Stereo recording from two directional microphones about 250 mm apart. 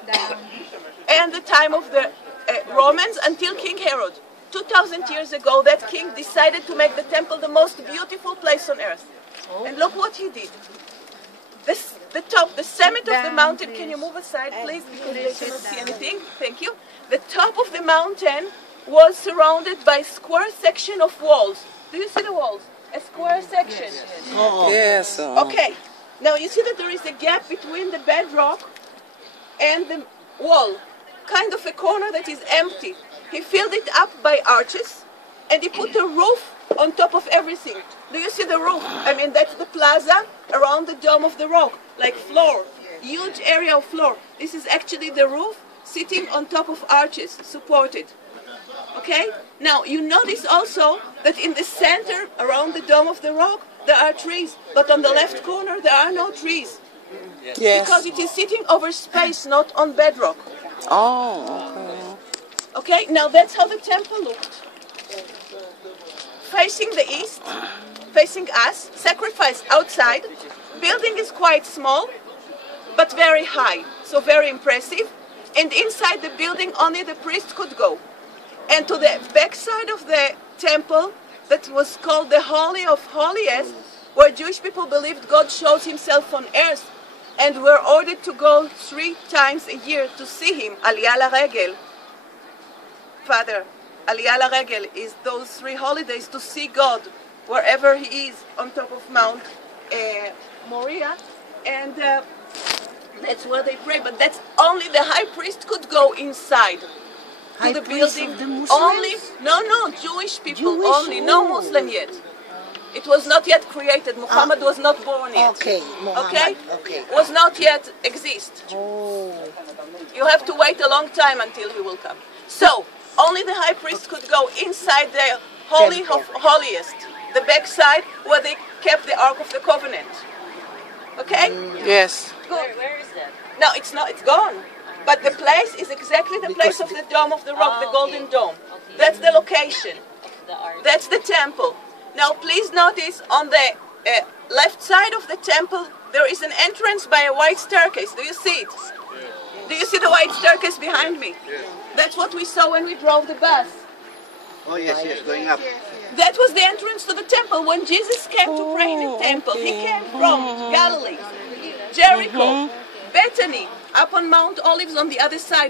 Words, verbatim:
and the time of the uh, Romans until King Herod. two thousand years ago, that king decided to make the temple the most beautiful place on earth. And look what he did. This, the top, the summit of the mountain, can you move aside please, because they cannot see anything, thank you. The top of the mountain was surrounded by a square section of walls. Do you see the walls? A square section. Yes. Oh. Yes. Oh. Okay. Now you see that there is a gap between the bedrock and the wall, kind of a corner that is empty. He filled it up by arches, and he put a roof on top of everything. Do you see the roof? I mean, that's the plaza around the Dome of the Rock, like floor, huge area of floor. This is actually the roof sitting on top of arches, supported. Okay? Now, you notice also that in the center, around the Dome of the Rock, there are trees, but on the left corner, there are no trees. Yes. Because it is sitting over space, not on bedrock. Oh, okay. Okay, now that's how the temple looked. Facing the east, facing us, sacrifice outside. Building is quite small, but very high, so very impressive. And inside the building, only the priest could go. And to the back side of the temple, that was called the Holy of Holiest, where Jewish people believed God shows himself on earth, and were ordered to go three times a year to see him, Aliyah Laregel. Father, Aliyah Laregel is those three holidays to see God wherever he is on top of Mount uh, Moriah, and uh, that's where they pray. But that's only the high priest could go inside high to the building. The only no, no Jewish people Jewish? only, oh. no Muslim yet. It was not yet created. Muhammad ah. was not born yet. Okay, Muhammad. Okay, okay. Was not yet exist. Oh. You have to wait a long time until he will come. So. Only the high priest could go inside the Holy of Holiest, the back side where they kept the Ark of the Covenant. Okay? Mm. Yes. Good. Where, where is that? No, it's not. It's gone. But the place is exactly the place of the Dome of the Rock, oh, the Golden okay. Dome. Okay. That's the location. The That's the temple. Now, please notice on the uh, left side of the temple there is an entrance by a white staircase. Do you see it? Yeah. Do you see the white staircase behind me? Yeah. That's what we saw when we drove the bus. Oh yes, yes, going up. That was the entrance to the temple. When Jesus came to pray in the temple, he came from Galilee, Jericho, Bethany, up on Mount Olives on the other side.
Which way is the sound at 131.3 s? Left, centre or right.
Centre.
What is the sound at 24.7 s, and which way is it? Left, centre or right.
Speech, centre.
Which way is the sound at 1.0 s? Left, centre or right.
Centre.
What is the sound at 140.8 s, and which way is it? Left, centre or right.
A man's voice, centre.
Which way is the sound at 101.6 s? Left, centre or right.
Left.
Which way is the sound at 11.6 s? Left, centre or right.
Centre.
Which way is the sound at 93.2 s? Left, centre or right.
Centre.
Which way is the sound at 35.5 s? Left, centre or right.
Left.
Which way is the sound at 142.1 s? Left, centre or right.
Centre.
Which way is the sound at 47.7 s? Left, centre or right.
Left.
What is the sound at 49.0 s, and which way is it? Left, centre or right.
A woman's voice, left.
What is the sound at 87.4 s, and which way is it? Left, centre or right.
Speech, centre.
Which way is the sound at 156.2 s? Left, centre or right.
Left.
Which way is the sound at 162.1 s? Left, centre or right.
Right.